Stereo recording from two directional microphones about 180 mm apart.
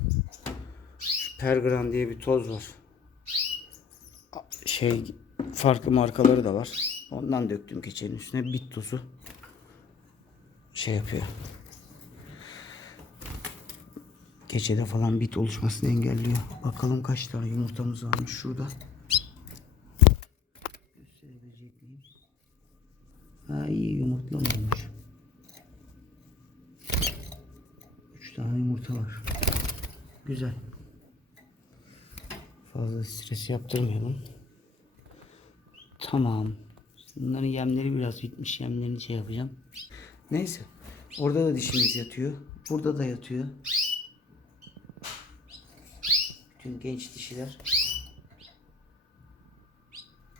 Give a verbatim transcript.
Şu Pergran diye bir toz var. Şey, farklı markaları da var. Ondan döktüm keçenin üstüne. Bit tozu şey yapıyor. Keçede falan bit oluşmasını engelliyor. Bakalım kaç tane yumurtamız varmış şurada. Gösterebilecek miyim? Ha, iyi yumurtlamamış. üç tane yumurta var. Güzel. Fazla stres yaptırmayalım. Tamam. Bunların yemleri biraz bitmiş. Yemlerini şey yapacağım. Neyse. Orada da dişimiz yatıyor. Burada da yatıyor. Bütün genç dişiler.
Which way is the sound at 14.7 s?
20° left (ahead or behind).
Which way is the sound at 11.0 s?
20° left (ahead or behind).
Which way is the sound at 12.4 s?
20° left (ahead or behind).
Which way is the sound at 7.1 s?
20° left (ahead or behind).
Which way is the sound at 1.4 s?
10° left (ahead or behind).